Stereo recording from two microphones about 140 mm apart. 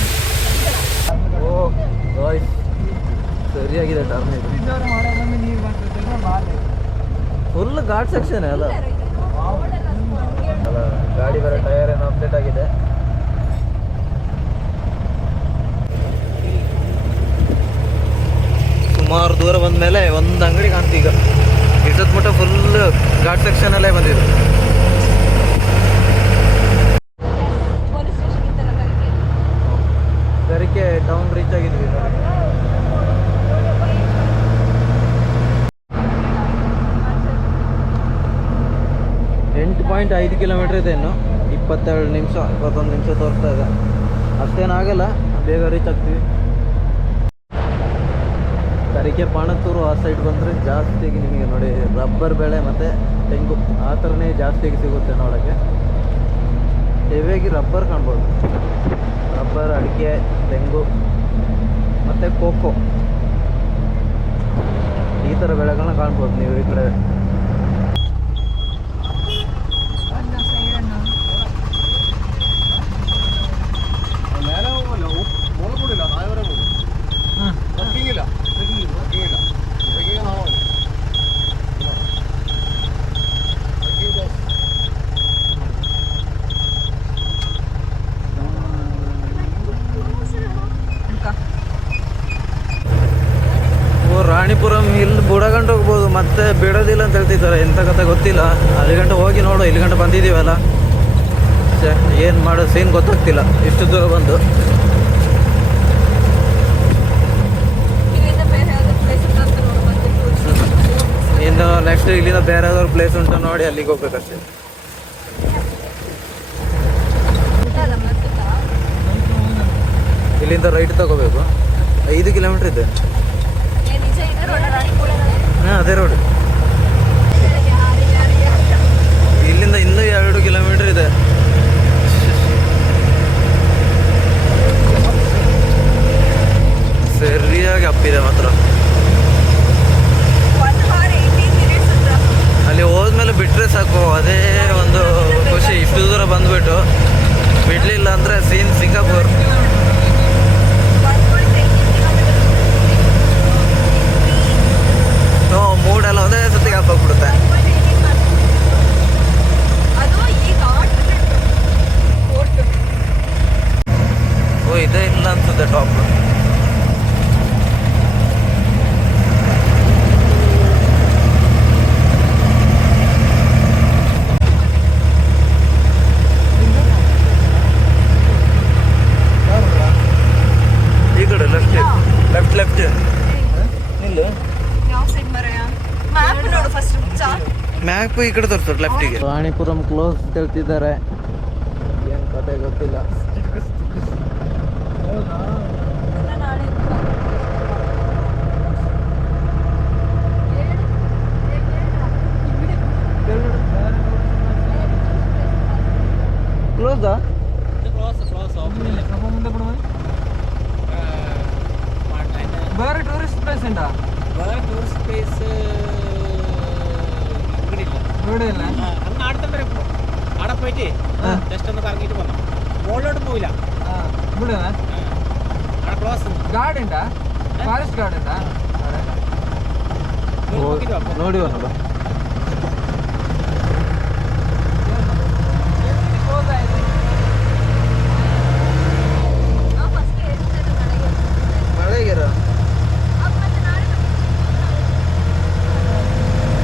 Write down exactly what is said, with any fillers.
ಓ ಸರಿಯಾಗಿದೆ turn full ghat section ಅಲ್ಲ ಅಲ್ಲ ಗಾಡಿ ಬೇರೆ ಟೈರ್ ಏನೋ ಅಪ್ಡೇಟ್ ಆಗಿದೆ. ಸುಮಾರು ದೂರ ಬಂದ ಮೇಲೆ ಒಂದು ಅಂಗಡಿ ಕಾಣ್ತಿ. ಈಗ ಇಷ್ಟೊತ್ತು ಮಟ್ಟ ಫುಲ್ ಘಾಟ್ ಸೆಕ್ಷನ್ ಅಲ್ಲೇ ಬಂದಿದ್ದು. ಗರಿಕೆ ಟೌನ್ ರೀಚ್ ಆಗಿದ್ವಿ. ಎಂಟು ಪಾಯಿಂಟ್ ಐದು ಕಿಲೋಮೀಟ್ರ್ ಇದೆ ಇನ್ನು. ಇಪ್ಪತ್ತೆರಡು ನಿಮಿಷ ಇಪ್ಪತ್ತೊಂದು ನಿಮಿಷ ತೋರಿಸ್ತಾ ಇದೆ. ಅಷ್ಟೇನಾಗಲ್ಲ, ಬೇಗ ರೀಚ್ ಆಗ್ತೀವಿ. ಕರಿಕೆ ಪಾಣತ್ತೂರು ಆ ಸೈಡ್ ಬಂದರೆ ಜಾಸ್ತಿಯಾಗಿ ನಿಮಗೆ ನೋಡಿ ರಬ್ಬರ್ ಬೆಳೆ ಮತ್ತು ತೆಂಗು ಆ ಥರನೇ ಜಾಸ್ತಿಯಾಗಿ ಸಿಗುತ್ತೆ ನೋಡೋಕ್ಕೆ. ಹೆವಿಯಾಗಿ ರಬ್ಬರ್ ಕಾಣ್ಬೋದು. ರಬ್ಬರ್, ಅಡಿಕೆ, ತೆಂಗು ಮತ್ತು ಕೋಕೋ ಈ ಥರ ಬೆಳೆಗಳನ್ನ ಕಾಣ್ಬೋದು ನೀವು ಈ ಕಡೆ. ರಾಣಿಪುರಂ ಇಲ್ಲಿ ಬುಡಗಂಟೆ ಹೋಗ್ಬೋದು, ಮತ್ತೆ ಬಿಡೋದಿಲ್ಲ ಅಂತ ಹೇಳ್ತಿದ್ದಾರೆ. ಎಂಥ ಕತೆ ಗೊತ್ತಿಲ್ಲ. ಅಲ್ಲಿ ಗಂಟೆ ಹೋಗಿ ನೋಡು. ಇಲ್ಲಿ ಗಂಟೆ ಬಂದಿದ್ದೀವಲ್ಲ, ಏನು ಮಾಡೋ ಸೀನ್ ಗೊತ್ತಾಗ್ತಿಲ್ಲ. ಇಷ್ಟು ದೂರ ಬಂದು ಇನ್ನು ನೆಕ್ಸ್ಟ್ ಇಲ್ಲಿಂದ ಬೇರೆ ಯಾವ್ದಾದ್ರು ಪ್ಲೇಸ್ ಉಂಟು ನೋಡಿ ಅಲ್ಲಿಗೆ ಹೋಗ್ಬೇಕಷ್ಟೇ. ಇಲ್ಲಿಂದ ರೈಟ್ ತಗೋಬೇಕು. ಐದು ಕಿಲೋಮೀಟ್ರ್ ಇದೆ. ಹಾಂ, ಅದೇ ರೋಡ್. ಇಲ್ಲಿಂದ ಇನ್ನೂ ಎರಡು ಕಿಲೋಮೀಟ್ರ್ ಇದೆ. ಸರಿಯಾಗಿ ಅಪ್ಪಿದೆ ಮಾತ್ರ. ಅಲ್ಲಿ ಹೋದ್ಮೇಲೆ ಬಿಟ್ಟರೆ ಸಾಕು, ಅದೇ ಒಂದು ಖುಷಿ. ಇಷ್ಟು ದೂರ ಬಂದ್ಬಿಟ್ಟು ಬಿಡಲಿಲ್ಲ ಅಂದರೆ ಸೀನ್ ಸಿಂಗಾಪುರ್. ಮೂಡೆಲ್ಲ ಒಂದೇ ಸತಿಗೆ ಆಫ್ ಆಗ್ಬಿಡುತ್ತೆ. ಓ, ಇದೇ ಇಲ್ಲ ಅನ್ಸುತ್ತೆ ಟಾಪ್. ಈ ಕಡೆ ಲೆಫ್ಟ್ ಲೆಫ್ಟ್ ಲೆಫ್ಟ್ ಇಲ್ಲ. ಮ್ಯಾಪ್ ಈ ಕಡೆ ತೋರಿಸೋದು ಲೆಫ್ಟಿಗೆ. ರಾಣಿಪುರಂ ಕ್ಲೋಸ್ ಹೇಳ್ತಿದ್ದಾರೆ. ಏನು ಕತೆ ಗೊತ್ತಿಲ್ಲ. ಕ್ಲೋಸಾ? ಬೇರೆ ಟೂರಿಸ್ಟ್ ಪ್ಲೇಸ್ ಉಂಟಾ? ಬೇರೆ ಟೂರಿಸ್ಟ್ ಪ್ಲೇಸ್ ഇവിടെയല്ല. അന്ന് അടുത്ത വരെ അവിടെ പോയിട്ട് ജസ്റ്റ് ഒന്ന് കറങ്ങിയിട്ട് വന്നു. മുകളിലോട്ട് പോയില്ല. ഇവിടെ അവിടെ ക്ലോസ്. ഗാർഡ് ഉണ്ടാ? ഫോറസ്റ്റ് ഗാർഡ് ഉണ്ടാ? ನೋಡಿ ಬರೋಣ. ಮಳೆಗೆರ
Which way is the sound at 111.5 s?
Centre (ahead or behind).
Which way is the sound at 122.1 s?
20° right (ahead or behind).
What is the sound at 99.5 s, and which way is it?
Speech, centre (ahead or behind).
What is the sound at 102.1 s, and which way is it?
Speech, 5° right (ahead or behind).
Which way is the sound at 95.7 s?
20° right (ahead or behind).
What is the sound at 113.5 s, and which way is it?
Speech, centre (ahead or behind).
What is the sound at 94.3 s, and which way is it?
Vehicle, centre (ahead or behind).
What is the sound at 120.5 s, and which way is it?
Speech, 20° right (ahead or behind).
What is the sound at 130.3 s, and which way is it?
Speech, 30° left (ahead or behind).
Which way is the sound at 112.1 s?
5° right (ahead or behind).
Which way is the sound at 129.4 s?
20° left (ahead or behind).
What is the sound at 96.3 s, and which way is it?
Speech, 5° right (ahead or behind).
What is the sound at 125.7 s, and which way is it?
Speech, 15° right (ahead or behind).